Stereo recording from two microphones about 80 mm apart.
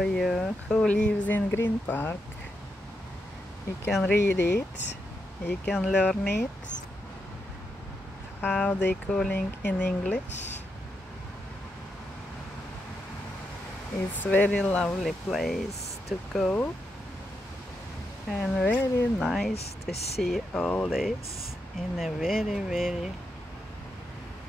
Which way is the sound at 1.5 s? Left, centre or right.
Left.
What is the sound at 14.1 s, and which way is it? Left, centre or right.
Speech, left.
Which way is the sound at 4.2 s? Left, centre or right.
Left.